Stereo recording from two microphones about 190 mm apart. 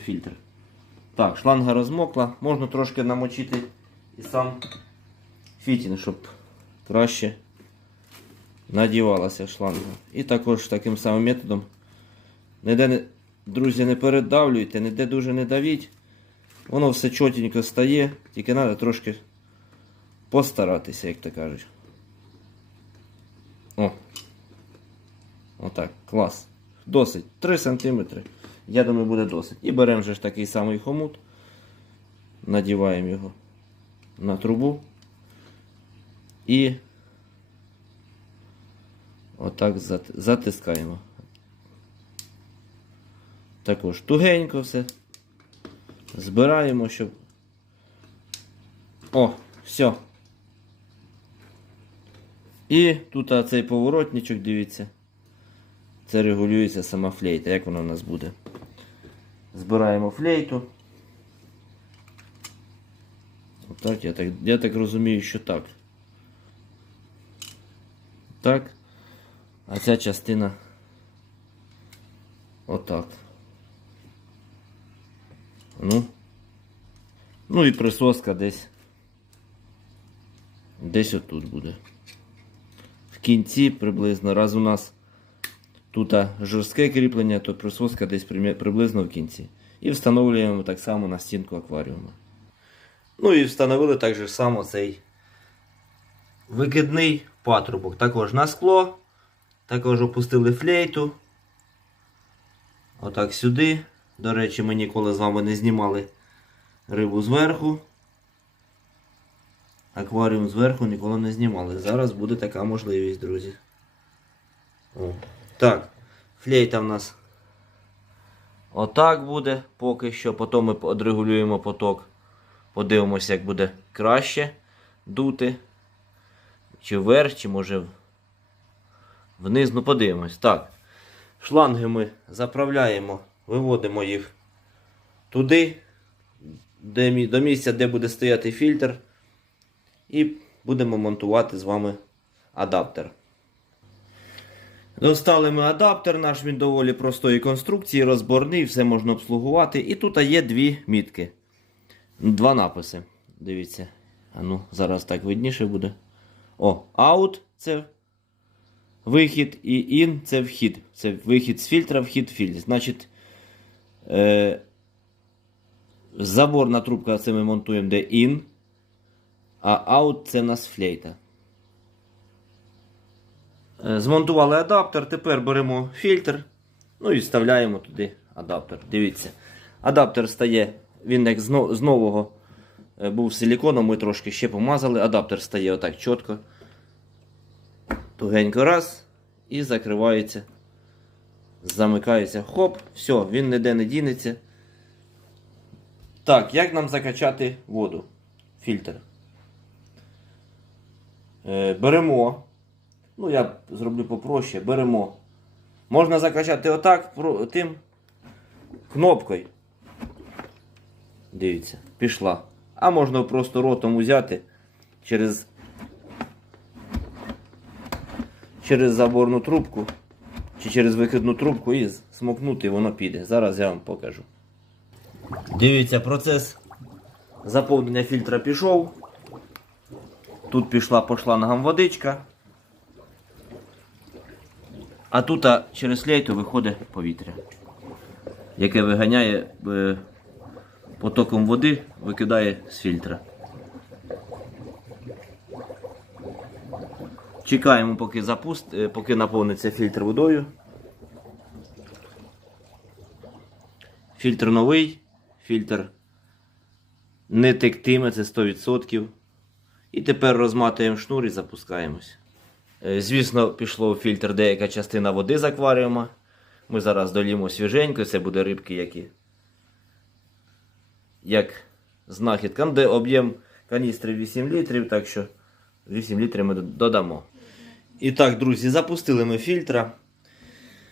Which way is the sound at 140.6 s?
Centre (ahead or behind).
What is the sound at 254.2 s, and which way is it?
Speech, centre (ahead or behind).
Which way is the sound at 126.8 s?
Centre (ahead or behind).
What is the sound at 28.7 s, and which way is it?
Speech, 20° left (ahead or behind).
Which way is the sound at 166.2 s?
40° left (ahead or behind).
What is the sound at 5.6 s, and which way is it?
Speech, 20° left (ahead or behind).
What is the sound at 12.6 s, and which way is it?
Speech, 40° left (ahead or behind).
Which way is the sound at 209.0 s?
10° right (ahead or behind).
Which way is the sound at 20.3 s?
40° left (ahead or behind).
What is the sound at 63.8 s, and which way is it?
Speech, 40° left (ahead or behind).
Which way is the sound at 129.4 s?
Centre (ahead or behind).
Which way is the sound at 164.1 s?
40° left (ahead or behind).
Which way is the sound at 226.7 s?
10° left (ahead or behind).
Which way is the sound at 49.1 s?
35° left (ahead or behind).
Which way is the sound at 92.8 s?
Centre (ahead or behind).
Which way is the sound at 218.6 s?
5° right (ahead or behind).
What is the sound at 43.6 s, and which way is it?
Speech, 40° left (ahead or behind).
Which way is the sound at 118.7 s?
5° left (ahead or behind).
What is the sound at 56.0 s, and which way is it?
Speech, 40° left (ahead or behind).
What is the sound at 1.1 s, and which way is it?
Speech, 40° left (ahead or behind).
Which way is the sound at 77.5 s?
45° left (ahead or behind).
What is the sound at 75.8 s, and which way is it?
Speech, 40° left (ahead or behind).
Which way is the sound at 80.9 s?
40° left (ahead or behind).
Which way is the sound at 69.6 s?
30° left (ahead or behind).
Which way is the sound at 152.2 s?
45° left (ahead or behind).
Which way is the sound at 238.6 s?
10° left (ahead or behind).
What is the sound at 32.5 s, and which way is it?
Speech, 35° left (ahead or behind).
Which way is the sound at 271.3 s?
10° left (ahead or behind).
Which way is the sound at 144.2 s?
50° left (ahead or behind).